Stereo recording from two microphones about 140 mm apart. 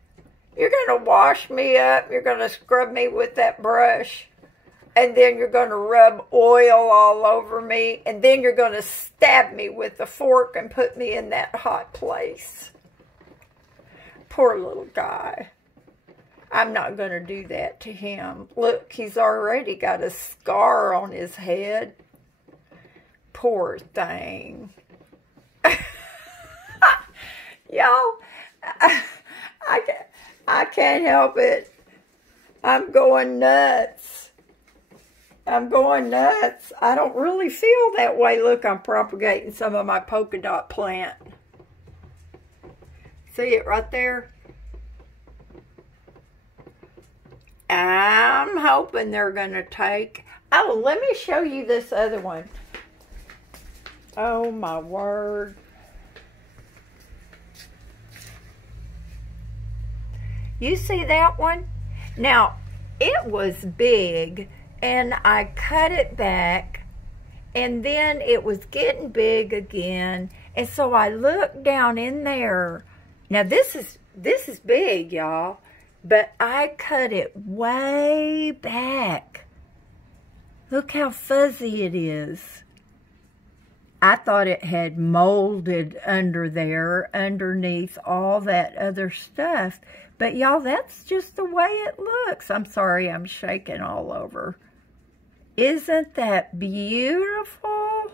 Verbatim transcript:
You're going to wash me up. You're going to scrub me with that brush. And then you're going to rub oil all over me. And then you're going to stab me with a fork and put me in that hot place. Poor little guy. I'm not going to do that to him. Look, he's already got a scar on his head. Poor thing. Y'all, I, I, I can't help it. I'm going nuts. I'm going nuts. I don't really feel that way. Look, I'm propagating some of my polka dot plant. See it right there? I'm hoping they're going to take... Oh, let me show you this other one. Oh, my word. You see that one? Now, it was big, and I cut it back, and then it was getting big again, and so I looked down in there. Now, this is, this is big, y'all, but I cut it way back. Look how fuzzy it is. I thought it had molded under there, underneath all that other stuff. But y'all, that's just the way it looks. I'm sorry, I'm shaking all over. Isn't that beautiful?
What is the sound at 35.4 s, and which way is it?
Speech, 35° left (ahead or behind).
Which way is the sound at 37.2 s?
15° left (ahead or behind).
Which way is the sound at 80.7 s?
15° left (ahead or behind).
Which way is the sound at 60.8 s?
10° left (ahead or behind).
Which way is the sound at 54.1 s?
20° left (ahead or behind).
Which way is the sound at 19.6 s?
15° left (ahead or behind).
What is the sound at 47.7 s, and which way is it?
Speech, 10° left (ahead or behind).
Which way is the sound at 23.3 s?
10° left (ahead or behind).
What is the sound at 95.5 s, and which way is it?
Speech, 15° left (ahead or behind).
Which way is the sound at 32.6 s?
20° left (ahead or behind).